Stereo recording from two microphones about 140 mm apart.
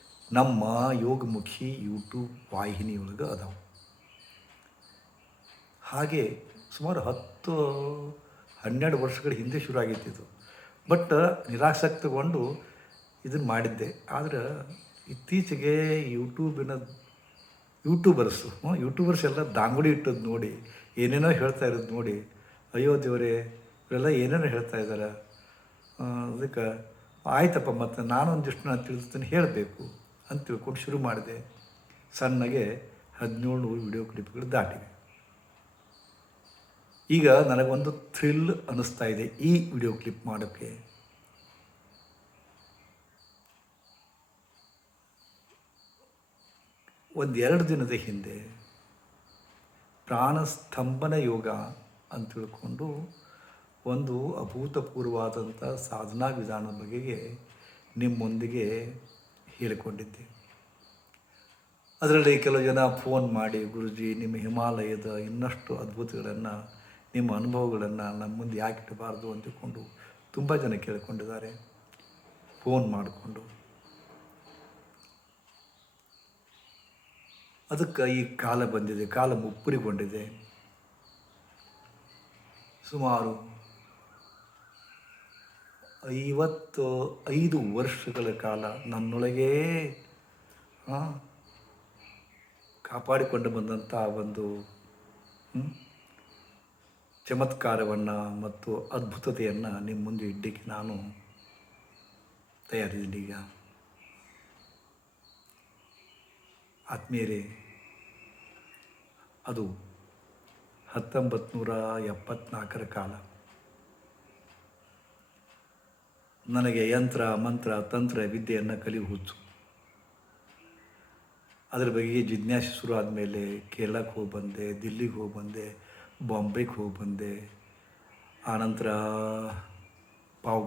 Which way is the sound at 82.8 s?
20° right (ahead or behind).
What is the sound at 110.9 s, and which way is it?
A man's voice, 15° right (ahead or behind).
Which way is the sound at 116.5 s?
10° right (ahead or behind).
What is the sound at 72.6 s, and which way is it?
Speech, 15° right (ahead or behind).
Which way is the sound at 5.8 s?
20° right (ahead or behind).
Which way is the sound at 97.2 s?
15° right (ahead or behind).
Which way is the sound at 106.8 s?
15° right (ahead or behind).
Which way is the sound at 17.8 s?
15° right (ahead or behind).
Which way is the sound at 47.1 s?
15° right (ahead or behind).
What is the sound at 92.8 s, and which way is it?
A man's voice, 10° right (ahead or behind).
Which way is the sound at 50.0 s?
10° right (ahead or behind).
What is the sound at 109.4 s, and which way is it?
Speech, 10° right (ahead or behind).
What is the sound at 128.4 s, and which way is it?
A man's voice, 15° right (ahead or behind).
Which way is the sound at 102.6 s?
10° right (ahead or behind).